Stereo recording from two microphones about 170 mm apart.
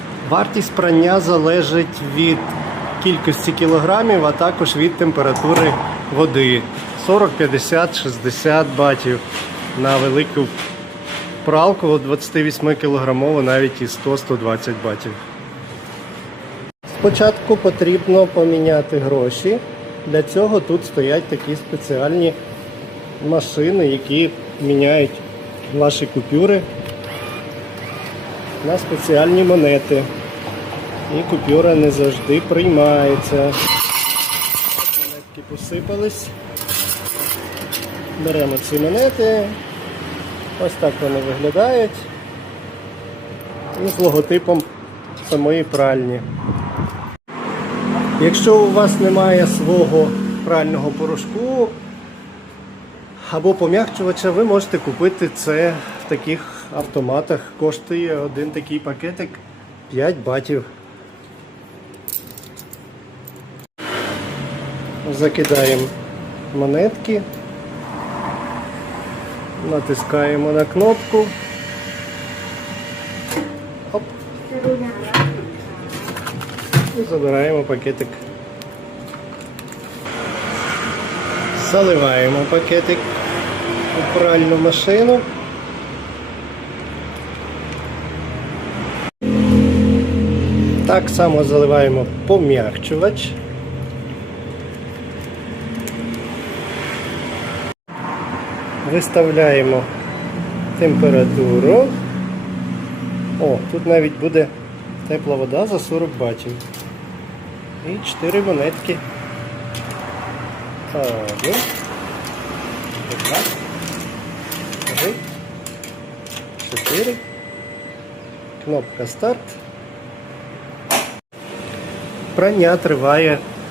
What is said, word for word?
Вартість прання залежить від кількості кілограмів, а також від температури води. сорок, п'ятдесят, шістдесят батів. На велику пралку двадцятивосьмикілограмову навіть і сто - сто двадцять батів. Спочатку потрібно поміняти гроші. Для цього тут стоять такі спеціальні машини, які міняють ваші купюри на спеціальні монети. І купюра не завжди приймається. Монетки посипались. Беремо ці монети. Ось так вони виглядають. І з логотипом самої пральні. Якщо у вас немає свого прального порошку або пом'якчувача, ви можете купити це в таких автоматах. Коштує один такий пакетик п'ять батів. Закидаємо монетки, натискаємо на кнопку. Оп. І забираємо пакетик. Заливаємо пакетик у пральну машину. Так само заливаємо пом'якчувач. Виставляємо температуру. О, тут навіть буде тепла вода за сорок батів. І чотири монетки. Один. Два. Три. Чотири. Кнопка старт. Прання триває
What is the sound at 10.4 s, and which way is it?
Speech, centre (ahead or behind).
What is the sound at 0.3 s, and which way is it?
Speech, 25° right (ahead or behind).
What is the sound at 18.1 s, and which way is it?
Speech, 30° left (ahead or behind).